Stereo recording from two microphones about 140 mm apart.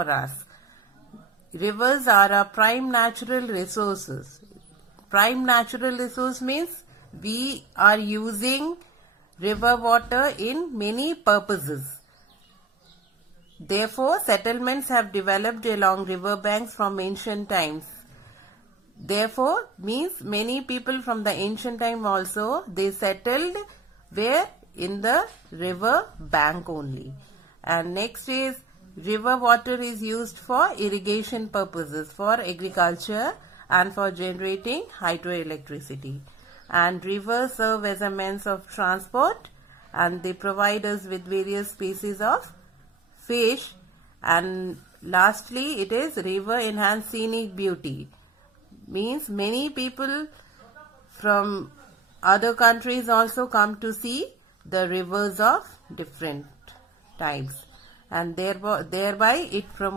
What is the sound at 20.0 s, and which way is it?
Speech, 20° left (ahead or behind).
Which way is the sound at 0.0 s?
25° left (ahead or behind).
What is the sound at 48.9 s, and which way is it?
A woman's voice, 20° left (ahead or behind).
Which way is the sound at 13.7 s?
20° left (ahead or behind).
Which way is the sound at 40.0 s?
20° left (ahead or behind).